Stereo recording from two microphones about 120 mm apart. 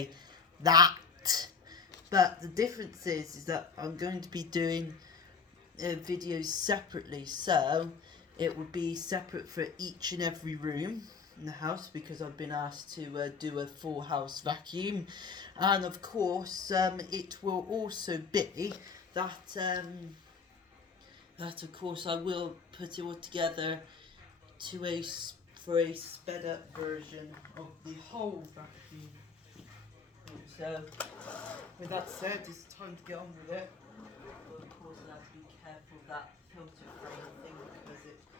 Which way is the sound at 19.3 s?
40° right (ahead or behind).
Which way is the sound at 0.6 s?
30° right (ahead or behind).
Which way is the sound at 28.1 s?
30° right (ahead or behind).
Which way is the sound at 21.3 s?
45° right (ahead or behind).